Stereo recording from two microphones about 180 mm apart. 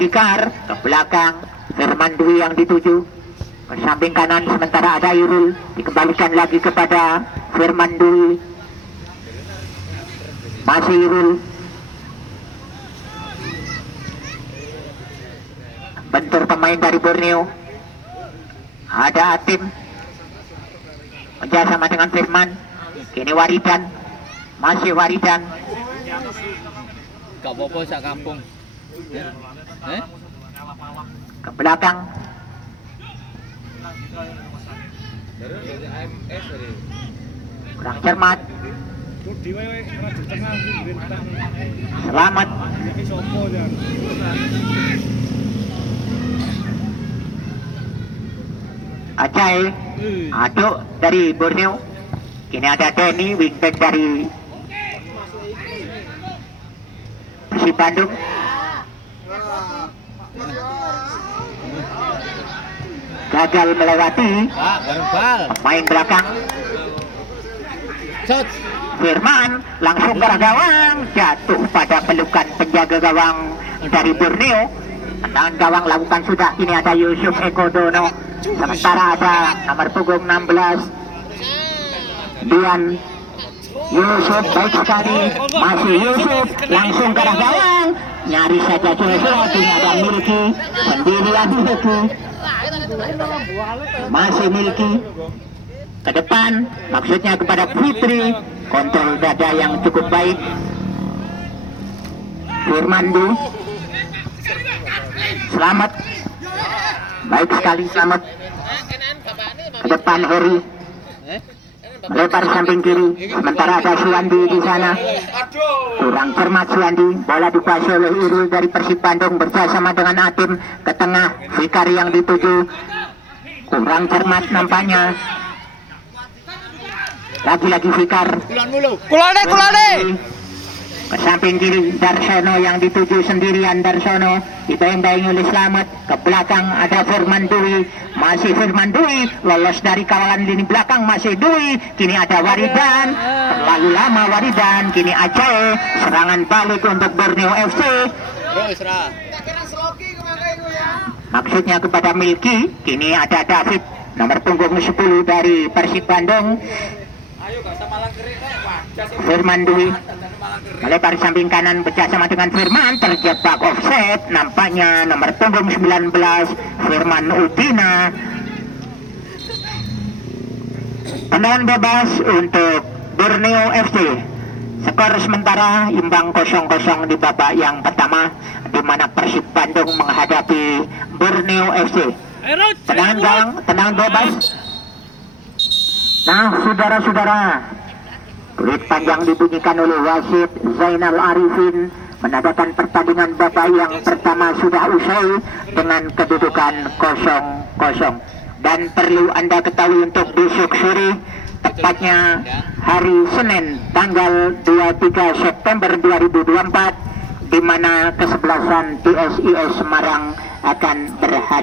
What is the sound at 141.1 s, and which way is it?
A man's voice, 55° left (ahead or behind).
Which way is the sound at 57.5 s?
55° left (ahead or behind).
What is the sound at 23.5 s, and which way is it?
A man's voice, 35° left (ahead or behind).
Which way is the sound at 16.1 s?
25° left (ahead or behind).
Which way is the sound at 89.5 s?
35° left (ahead or behind).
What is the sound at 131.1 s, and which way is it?
A man's voice, 50° left (ahead or behind).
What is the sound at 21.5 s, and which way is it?
Speech, 35° left (ahead or behind).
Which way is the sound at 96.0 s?
25° right (ahead or behind).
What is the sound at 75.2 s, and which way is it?
A man's voice, 30° left (ahead or behind).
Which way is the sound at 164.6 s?
50° left (ahead or behind).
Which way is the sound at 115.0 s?
50° left (ahead or behind).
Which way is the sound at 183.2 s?
40° left (ahead or behind).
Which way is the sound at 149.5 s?
65° left (ahead or behind).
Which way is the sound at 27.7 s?
65° left (ahead or behind).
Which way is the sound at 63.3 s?
55° left (ahead or behind).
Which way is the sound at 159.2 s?
55° left (ahead or behind).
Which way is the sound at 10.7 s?
25° left (ahead or behind).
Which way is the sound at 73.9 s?
45° left (ahead or behind).